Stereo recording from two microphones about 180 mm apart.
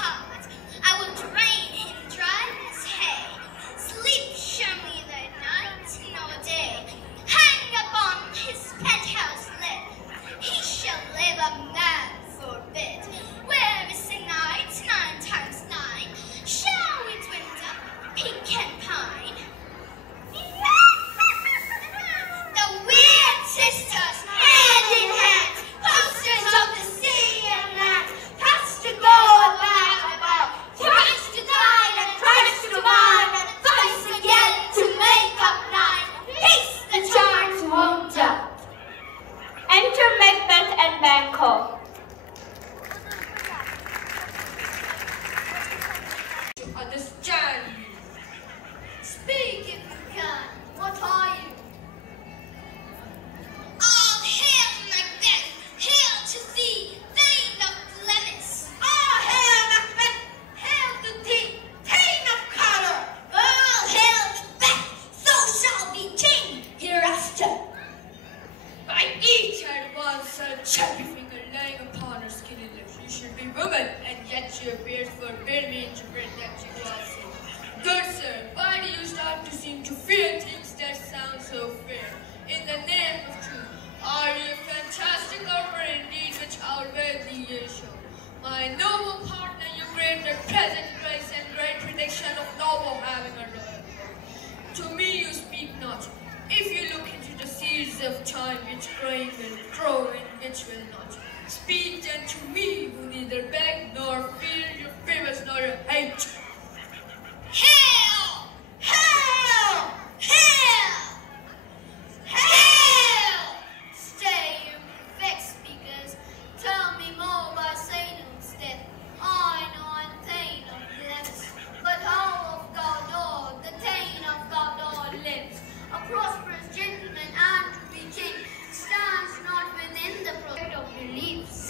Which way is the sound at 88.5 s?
30° right (ahead or behind).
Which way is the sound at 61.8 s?
35° right (ahead or behind).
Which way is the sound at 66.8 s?
35° right (ahead or behind).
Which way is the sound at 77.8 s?
35° right (ahead or behind).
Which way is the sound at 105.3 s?
30° right (ahead or behind).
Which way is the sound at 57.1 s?
35° right (ahead or behind).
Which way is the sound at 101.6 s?
35° right (ahead or behind).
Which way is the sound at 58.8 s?
35° right (ahead or behind).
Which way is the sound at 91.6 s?
35° right (ahead or behind).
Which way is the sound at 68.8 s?
35° right (ahead or behind).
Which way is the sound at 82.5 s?
30° right (ahead or behind).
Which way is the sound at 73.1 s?
30° right (ahead or behind).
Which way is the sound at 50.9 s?
35° right (ahead or behind).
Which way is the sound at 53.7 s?
35° right (ahead or behind).